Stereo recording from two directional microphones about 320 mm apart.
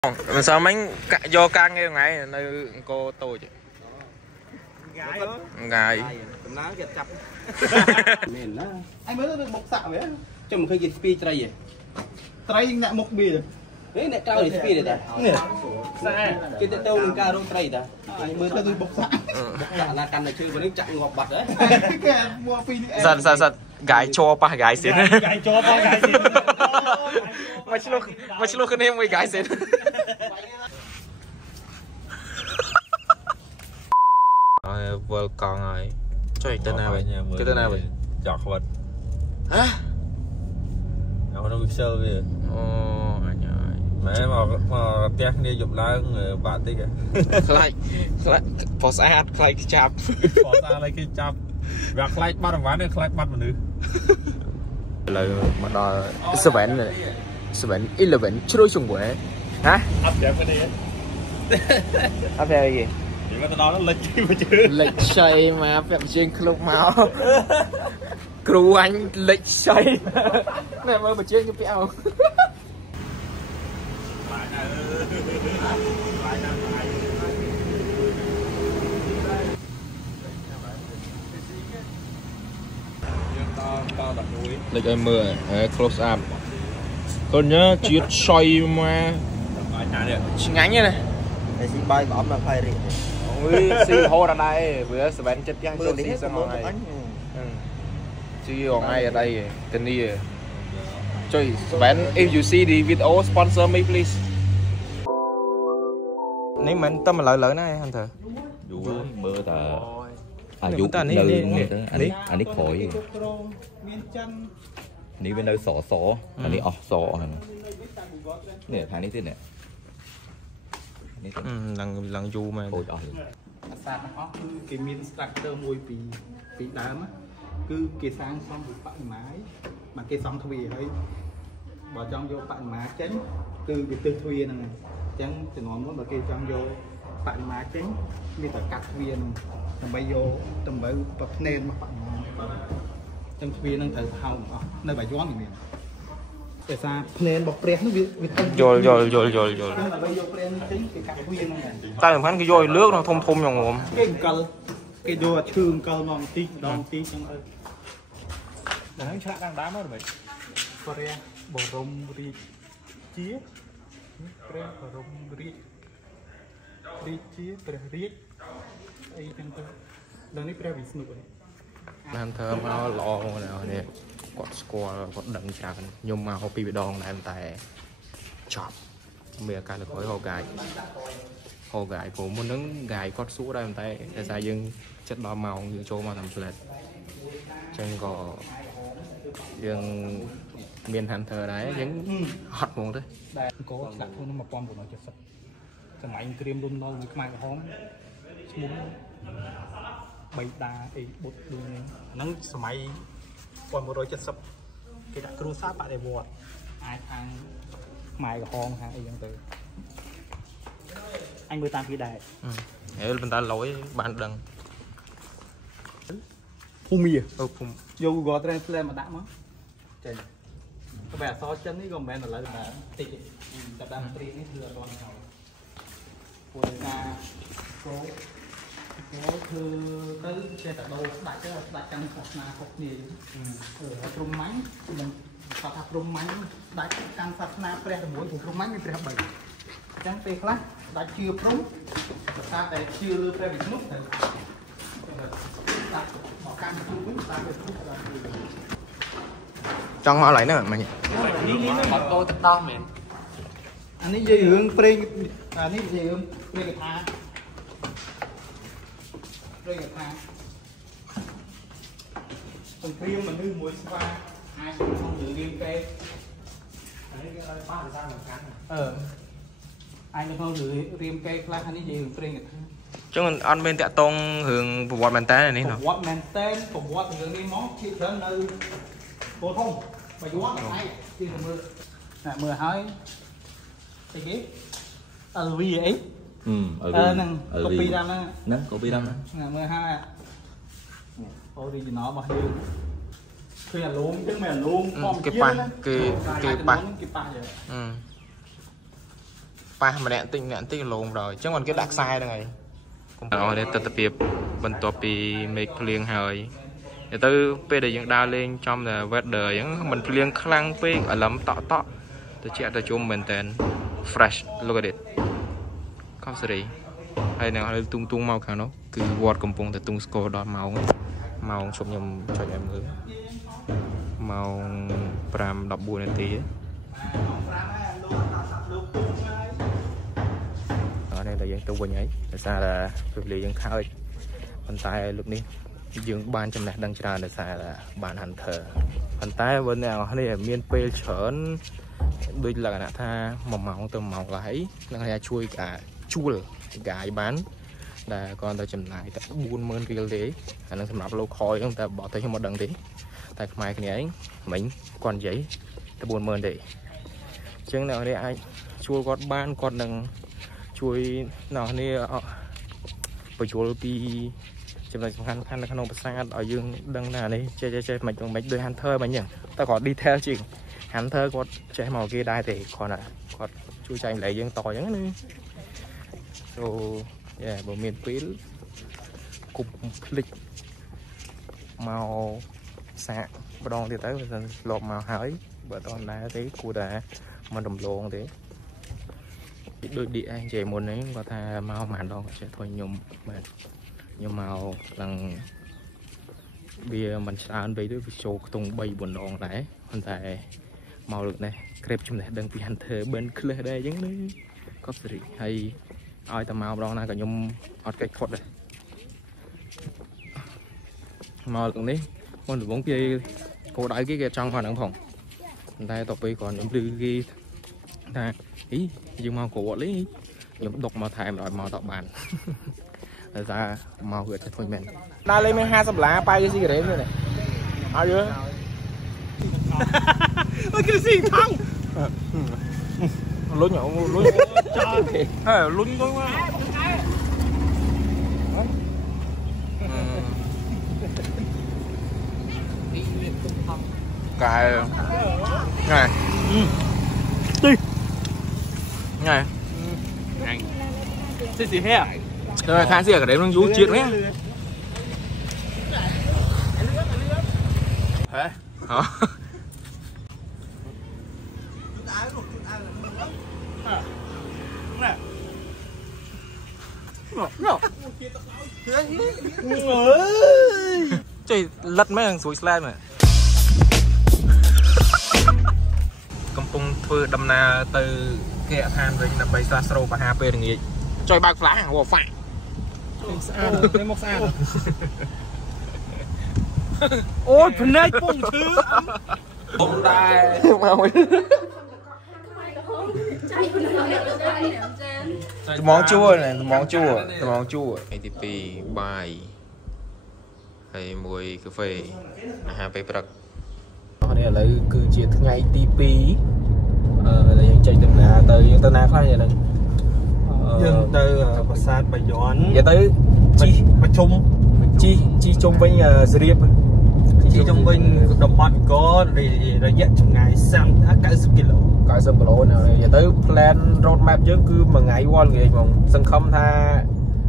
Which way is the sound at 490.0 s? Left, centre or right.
Right.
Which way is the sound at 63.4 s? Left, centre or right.
Left.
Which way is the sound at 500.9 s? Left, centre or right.
Centre.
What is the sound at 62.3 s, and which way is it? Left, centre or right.
Speech, centre.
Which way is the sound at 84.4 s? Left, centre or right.
Centre.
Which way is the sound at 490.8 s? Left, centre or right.
Centre.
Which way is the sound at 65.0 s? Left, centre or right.
Centre.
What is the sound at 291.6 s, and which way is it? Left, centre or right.
A man's voice, centre.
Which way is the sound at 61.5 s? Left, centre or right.
Left.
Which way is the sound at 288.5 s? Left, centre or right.
Centre.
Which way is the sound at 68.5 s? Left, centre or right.
Centre.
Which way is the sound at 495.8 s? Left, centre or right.
Centre.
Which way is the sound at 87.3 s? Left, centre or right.
Centre.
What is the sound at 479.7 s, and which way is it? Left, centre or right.
Speech, centre.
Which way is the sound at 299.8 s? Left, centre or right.
Centre.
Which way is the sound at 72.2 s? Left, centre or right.
Centre.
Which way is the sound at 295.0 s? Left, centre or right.
Centre.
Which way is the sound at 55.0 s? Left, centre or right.
Centre.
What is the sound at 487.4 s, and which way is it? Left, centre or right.
Speech, centre.